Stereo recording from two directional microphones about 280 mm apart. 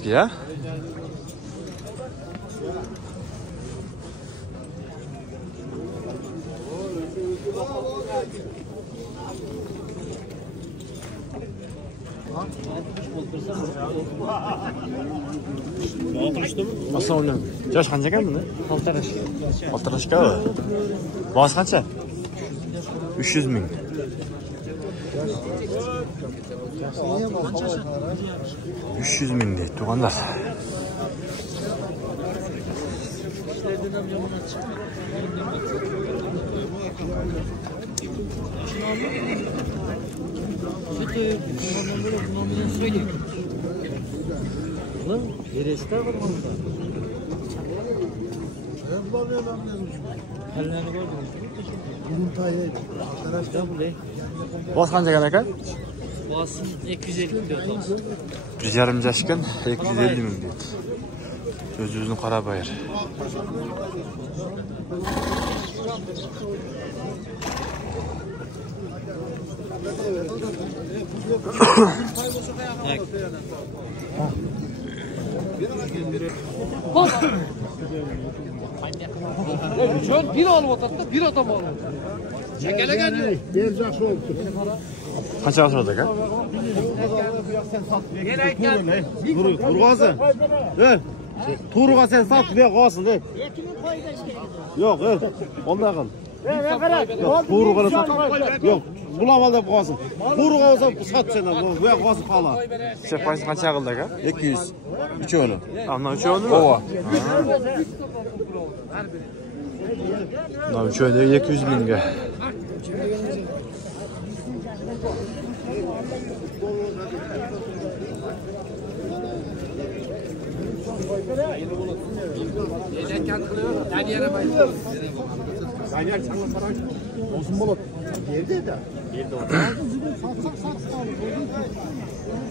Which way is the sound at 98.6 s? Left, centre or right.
Left.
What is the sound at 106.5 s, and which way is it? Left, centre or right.
A man's voice, left.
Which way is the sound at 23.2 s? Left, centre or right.
Centre.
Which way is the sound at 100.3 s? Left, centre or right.
Left.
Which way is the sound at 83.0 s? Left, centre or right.
Left.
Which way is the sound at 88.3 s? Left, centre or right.
Left.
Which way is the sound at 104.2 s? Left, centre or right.
Left.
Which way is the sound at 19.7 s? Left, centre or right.
Left.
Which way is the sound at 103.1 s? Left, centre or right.
Centre.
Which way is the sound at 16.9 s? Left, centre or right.
Left.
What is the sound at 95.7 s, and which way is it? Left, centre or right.
A man's voice, left.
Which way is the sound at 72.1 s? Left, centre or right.
Left.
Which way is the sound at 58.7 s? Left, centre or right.
Centre.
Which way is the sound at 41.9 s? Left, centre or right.
Left.